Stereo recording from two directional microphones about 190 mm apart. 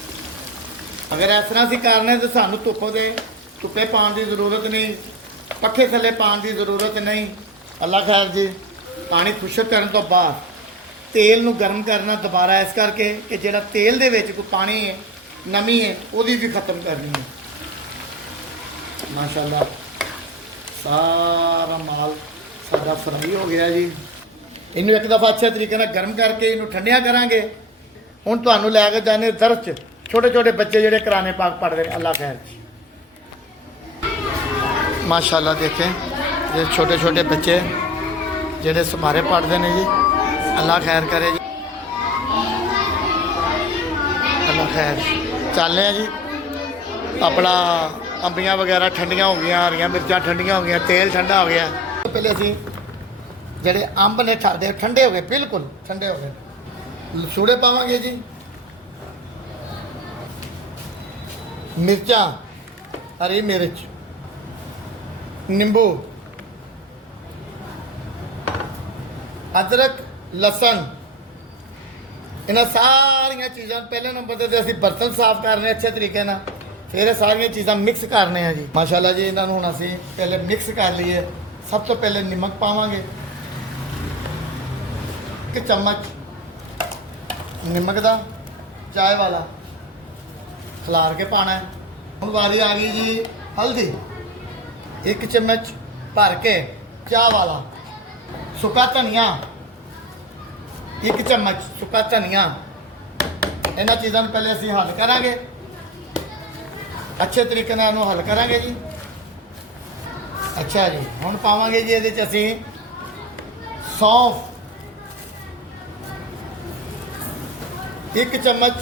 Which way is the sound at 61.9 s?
35° right (ahead or behind).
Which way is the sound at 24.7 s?
30° right (ahead or behind).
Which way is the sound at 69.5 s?
45° right (ahead or behind).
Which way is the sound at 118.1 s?
45° right (ahead or behind).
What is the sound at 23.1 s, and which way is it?
Stir, 65° right (ahead or behind).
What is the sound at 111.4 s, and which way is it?
Speech, 40° right (ahead or behind).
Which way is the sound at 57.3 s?
60° right (ahead or behind).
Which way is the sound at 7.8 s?
35° right (ahead or behind).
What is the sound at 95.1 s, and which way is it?
Speech, 50° right (ahead or behind).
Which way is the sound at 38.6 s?
5° right (ahead or behind).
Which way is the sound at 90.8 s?
50° right (ahead or behind).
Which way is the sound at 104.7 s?
35° right (ahead or behind).